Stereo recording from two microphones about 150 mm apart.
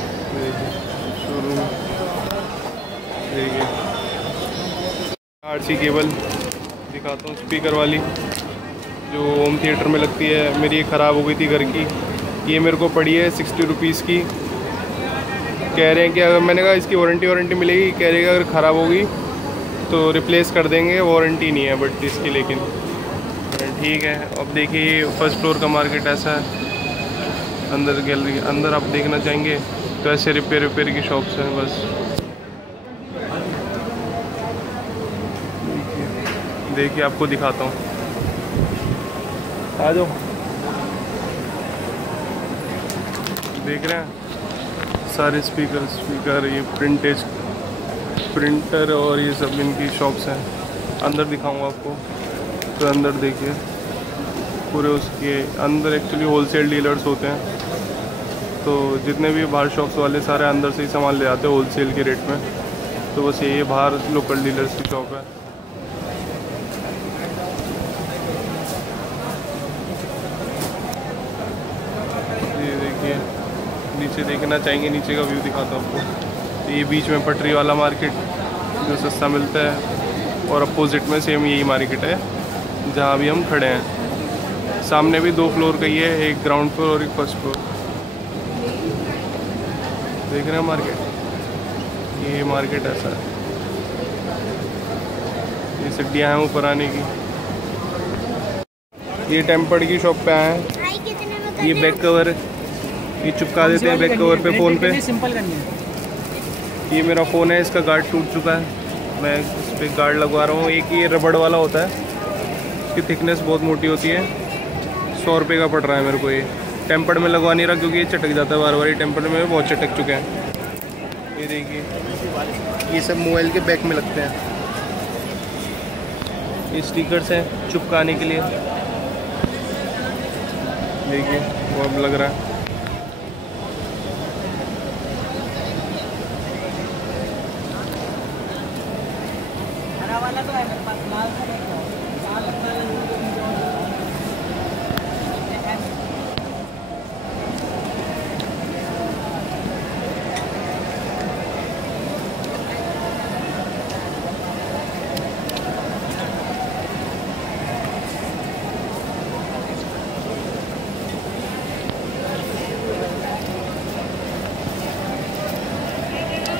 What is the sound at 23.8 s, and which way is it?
Speech, 10° right (ahead or behind).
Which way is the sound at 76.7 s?
5° right (ahead or behind).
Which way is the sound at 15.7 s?
5° right (ahead or behind).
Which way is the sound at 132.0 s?
10° right (ahead or behind).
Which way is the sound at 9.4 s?
5° right (ahead or behind).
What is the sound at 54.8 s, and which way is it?
Speech, 5° right (ahead or behind).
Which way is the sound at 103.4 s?
Centre (ahead or behind).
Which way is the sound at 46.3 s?
10° right (ahead or behind).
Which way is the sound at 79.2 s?
5° right (ahead or behind).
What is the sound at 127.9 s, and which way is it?
Speech, 5° right (ahead or behind).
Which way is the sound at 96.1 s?
5° right (ahead or behind).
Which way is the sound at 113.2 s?
5° right (ahead or behind).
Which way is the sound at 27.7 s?
5° right (ahead or behind).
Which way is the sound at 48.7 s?
30° right (ahead or behind).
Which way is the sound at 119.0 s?
5° right (ahead or behind).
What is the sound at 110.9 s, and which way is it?
Speech, 15° right (ahead or behind).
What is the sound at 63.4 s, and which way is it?
Speech, 5° right (ahead or behind).